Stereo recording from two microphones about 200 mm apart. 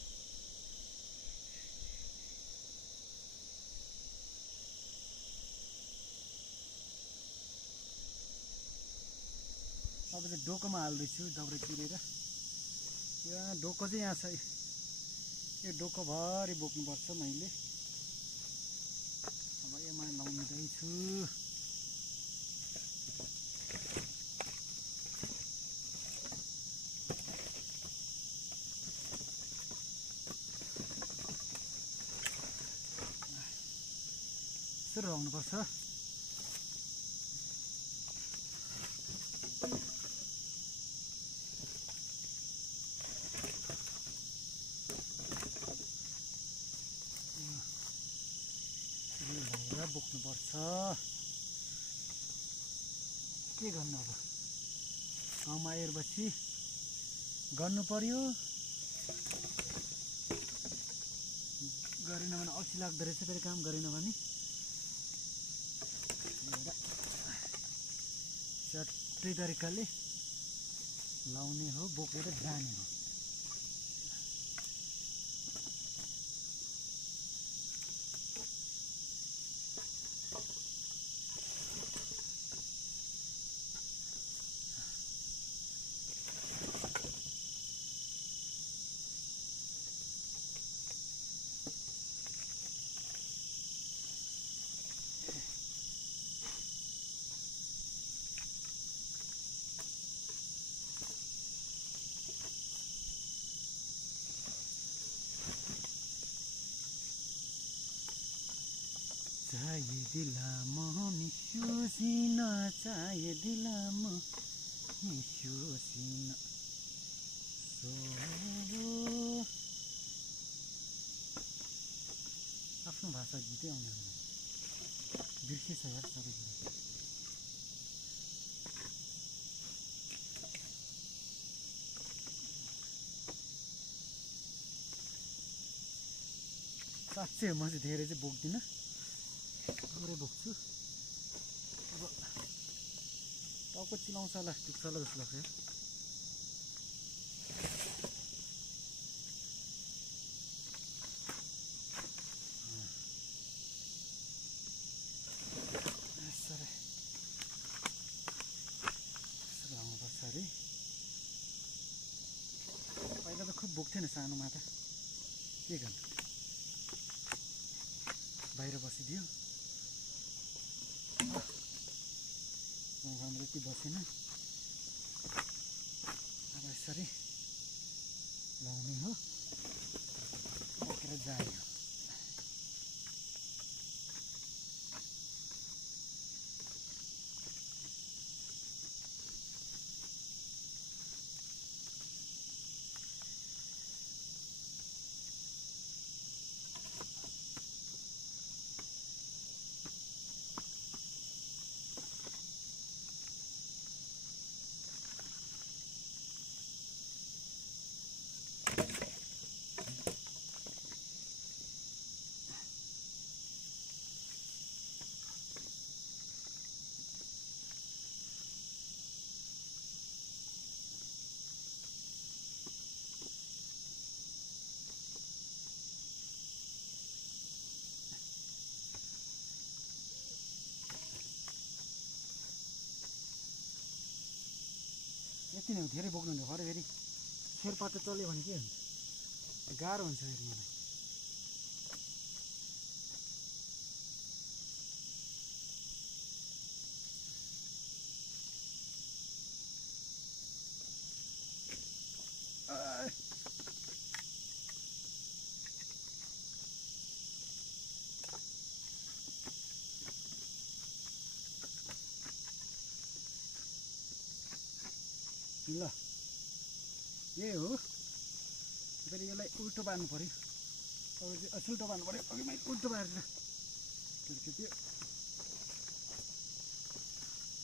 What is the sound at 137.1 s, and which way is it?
Cricket, centre (ahead or behind).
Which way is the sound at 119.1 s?
Centre (ahead or behind).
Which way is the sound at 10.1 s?
10° right (ahead or behind).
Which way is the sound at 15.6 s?
5° left (ahead or behind).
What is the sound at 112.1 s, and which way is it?
Cricket, centre (ahead or behind).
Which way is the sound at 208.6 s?
35° right (ahead or behind).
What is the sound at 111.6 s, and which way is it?
Cricket, 15° right (ahead or behind).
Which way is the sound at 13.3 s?
Centre (ahead or behind).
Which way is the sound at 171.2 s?
20° right (ahead or behind).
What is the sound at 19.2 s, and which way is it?
Cricket, 5° right (ahead or behind).